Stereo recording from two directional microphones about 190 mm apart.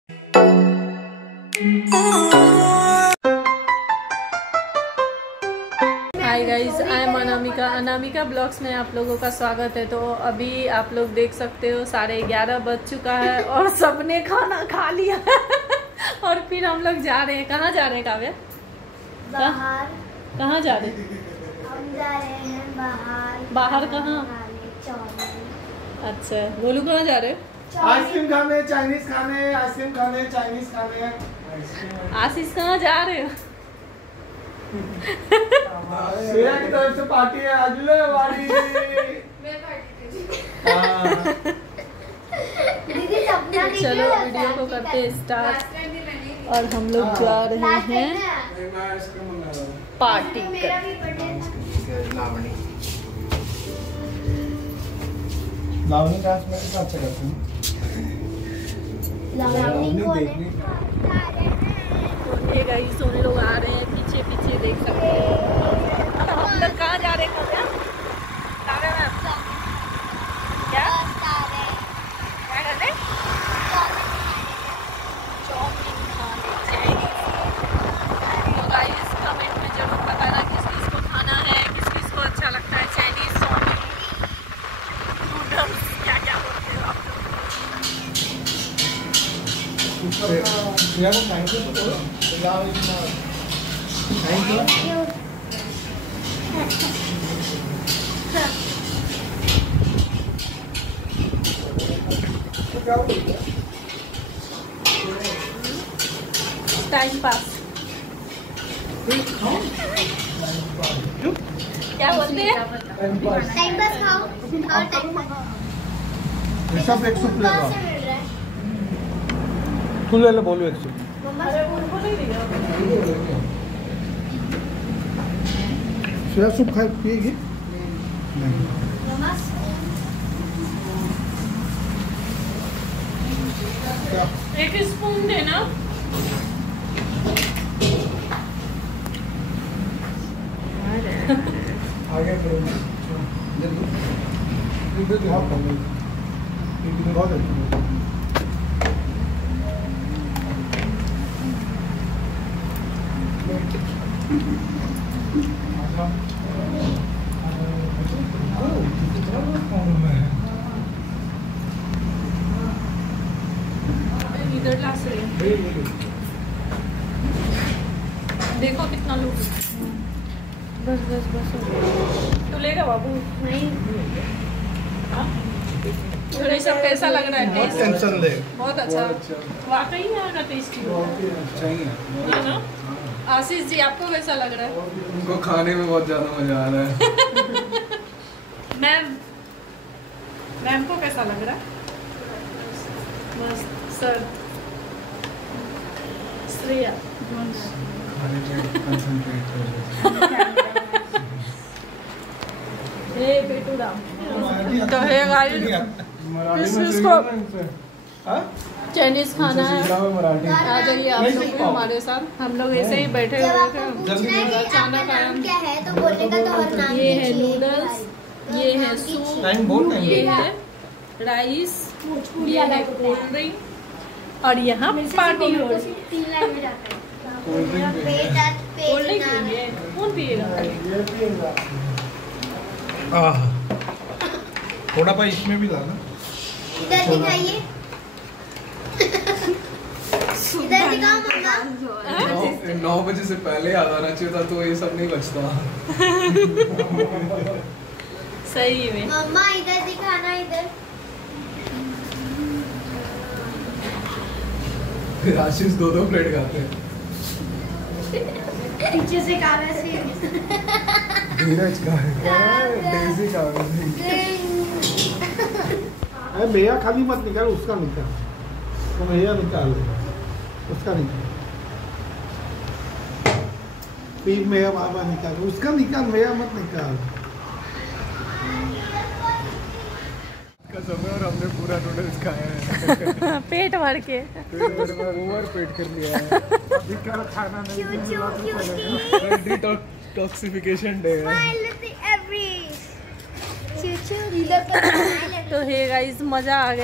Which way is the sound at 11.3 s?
Centre (ahead or behind).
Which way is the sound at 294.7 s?
15° right (ahead or behind).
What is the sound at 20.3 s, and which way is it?
A woman's voice, 35° right (ahead or behind).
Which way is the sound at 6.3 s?
20° right (ahead or behind).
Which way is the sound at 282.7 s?
15° right (ahead or behind).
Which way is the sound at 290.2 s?
45° left (ahead or behind).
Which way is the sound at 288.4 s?
5° right (ahead or behind).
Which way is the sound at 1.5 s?
Centre (ahead or behind).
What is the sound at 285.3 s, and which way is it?
Speech, 25° left (ahead or behind).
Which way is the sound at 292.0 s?
10° left (ahead or behind).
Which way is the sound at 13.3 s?
10° right (ahead or behind).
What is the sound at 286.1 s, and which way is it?
Speech, 10° right (ahead or behind).